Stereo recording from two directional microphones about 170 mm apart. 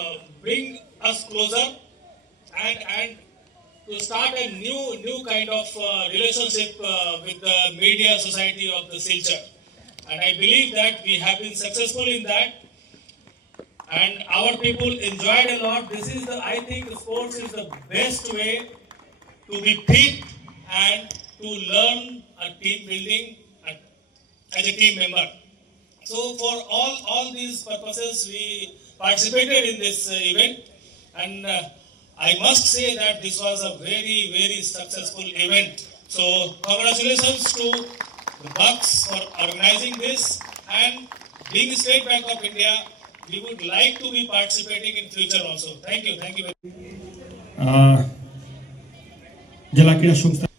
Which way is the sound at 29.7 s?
90° left.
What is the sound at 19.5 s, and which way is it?
A man's voice, 50° left (ahead or behind).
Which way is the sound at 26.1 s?
90° left.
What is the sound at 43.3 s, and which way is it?
A man's voice, 75° left (ahead or behind).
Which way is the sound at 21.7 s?
50° left (ahead or behind).